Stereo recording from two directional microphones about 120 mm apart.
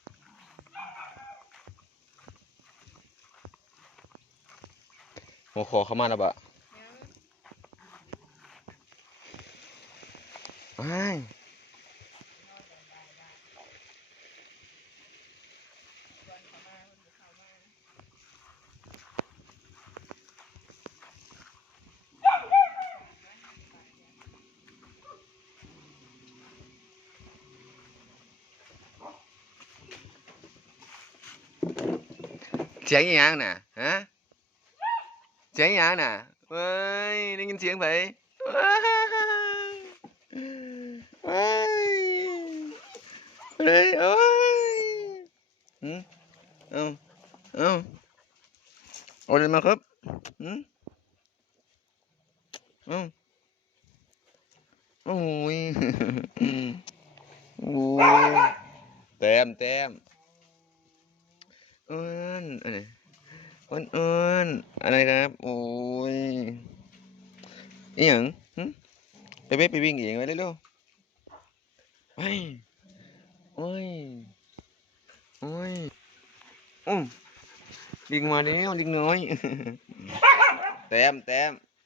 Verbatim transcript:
หัวคอเข้ามาแล้วบะไอ้เสียงยังน่ะฮะเสียงยังน่ะเฮ้ยได้ยินเสียงไหมเฮ้ยเฮ้ยเอ้ยอืมเอาเอาเอาอะไรมาครับอืมเอาโอ้ยโอ้ยแต้มแต้มอ้วนอะไรอ้วนอ้วนอะไรครับโอ้ยอีหยังไปเบ๊ไปวิ่งเองไว้เลยลูกไปโอ้ยโอ้ยอืมวิ่งมาแล้วดิ้งน้อยแต้มแต้ม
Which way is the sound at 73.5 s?
45° left (ahead or behind).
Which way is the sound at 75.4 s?
25° left (ahead or behind).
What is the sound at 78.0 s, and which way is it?
Speech, 20° left (ahead or behind).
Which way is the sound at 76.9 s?
15° left (ahead or behind).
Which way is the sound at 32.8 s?
Centre (ahead or behind).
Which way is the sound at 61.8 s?
90° left.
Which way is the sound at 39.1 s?
30° left (ahead or behind).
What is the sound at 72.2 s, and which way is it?
Speech, 60° left (ahead or behind).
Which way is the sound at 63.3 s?
40° left (ahead or behind).